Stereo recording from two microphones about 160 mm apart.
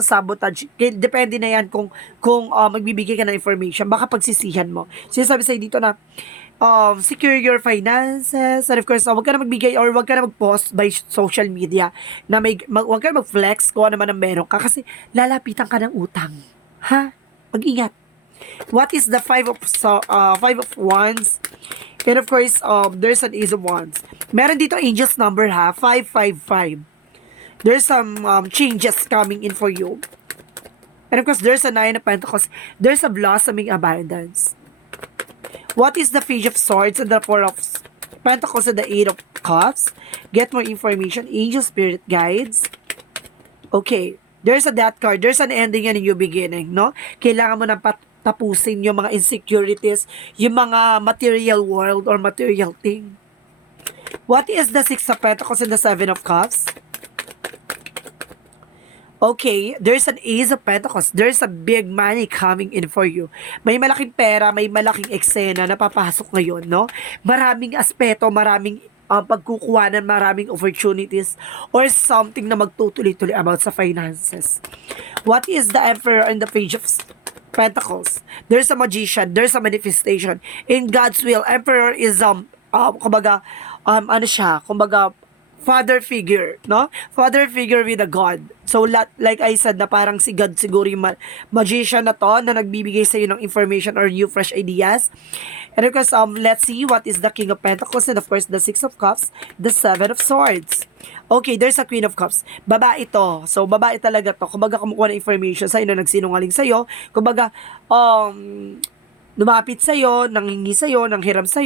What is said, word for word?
sabotage, depende na yan kung, kung uh, magbibigay ka ng information, baka pagsisihan mo. Sinasabi sa'yo dito na, um, secure your finances, and of course, uh, wag ka na magbigay or wag ka na mag-post by social media, na may, mag, wag ka na mag-flex kung ano man ang meron ka, kasi lalapitan ka ng utang. Ha? Mag-ingat. What is the five of, uh, five of wands? And of course, um, there's an ace of wands. Meron dito angel's number ha, five five five. There's some um, changes coming in for you. And of course, there's a nine of pentacles. There's a blossoming abundance. What is the page of swords and the four of pentacles and the eight of cups? Get more information. Angel spirit guides. Okay. There's a death card. There's an ending and a new beginning, no? Kailangan mo nang tapusin yung mga insecurities, yung mga material world or material thing. What is the six of pentacles and the seven of cups? Okay, there's an ace of pentacles. There's a big money coming in for you. May malaking pera, may malaking eksena na papasok ngayon, no? Maraming aspeto, maraming uh, pagkukuha ng maraming opportunities or something na magtutuloy-tuloy about sa finances. What is the Emperor and the Page of Pentacles? There's a magician, there's a manifestation. In God's will, Emperor is, um, uh, kumbaga, um, ano siya, kumbaga, father figure, no? Father figure with a God. So, like I said, na parang si God siguro yung ma- magician na to, na nagbibigay sa'yo ng information or new fresh ideas. And of course, um, let's see what is the King of Pentacles and of course, the Six of Cups, the Seven of Swords. Okay, there's a Queen of Cups. Babae to. So, babae talaga to. Kumbaga, kumukuha ng information sa'yo na nagsinungaling sa'yo. Kumbaga, um, lumapit sa'yo, nanghingi sa'yo, nanghiram sa'yo.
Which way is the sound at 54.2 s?
45° right (ahead or behind).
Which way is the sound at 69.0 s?
20° right (ahead or behind).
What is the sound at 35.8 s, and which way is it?
Speech, 45° right (ahead or behind).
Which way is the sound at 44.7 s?
40° right (ahead or behind).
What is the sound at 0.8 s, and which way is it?
Speech, 45° right (ahead or behind).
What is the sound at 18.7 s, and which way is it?
Chopping, 60° right (ahead or behind).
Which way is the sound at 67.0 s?
55° right (ahead or behind).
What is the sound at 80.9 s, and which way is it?
Speech, 60° right (ahead or behind).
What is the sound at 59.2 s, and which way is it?
Speech, 40° right (ahead or behind).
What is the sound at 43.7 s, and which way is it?
Speech, 40° right (ahead or behind).